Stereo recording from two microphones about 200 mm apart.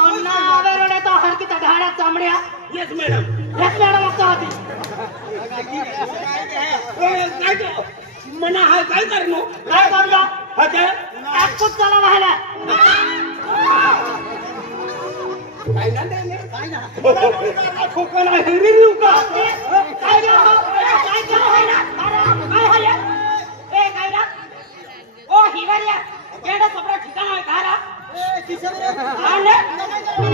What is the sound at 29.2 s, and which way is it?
A woman's voice, 35° right (ahead or behind).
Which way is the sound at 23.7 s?
35° right (ahead or behind).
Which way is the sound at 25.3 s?
35° right (ahead or behind).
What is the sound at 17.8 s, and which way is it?
A man's voice, 35° right (ahead or behind).